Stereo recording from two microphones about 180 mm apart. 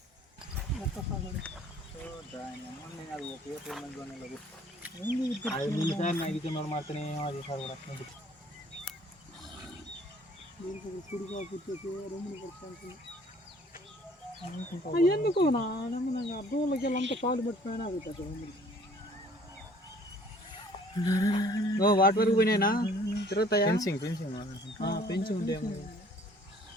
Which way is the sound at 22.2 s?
55° left (ahead or behind).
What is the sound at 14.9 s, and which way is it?
Speech, 60° left (ahead or behind).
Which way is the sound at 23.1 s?
65° left (ahead or behind).